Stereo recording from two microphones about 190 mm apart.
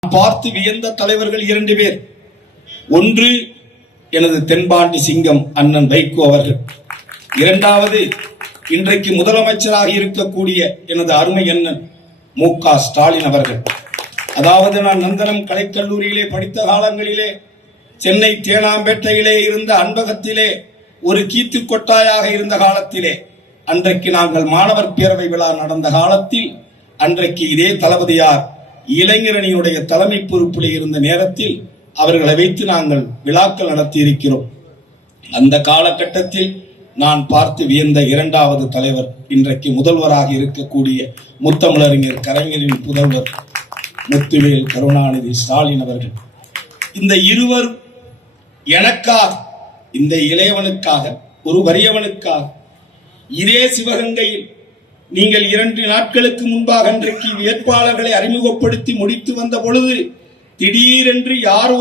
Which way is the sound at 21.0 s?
35° left (ahead or behind).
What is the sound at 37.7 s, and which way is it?
A man's voice, 35° left (ahead or behind).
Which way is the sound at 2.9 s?
35° left (ahead or behind).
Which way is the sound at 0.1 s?
35° left (ahead or behind).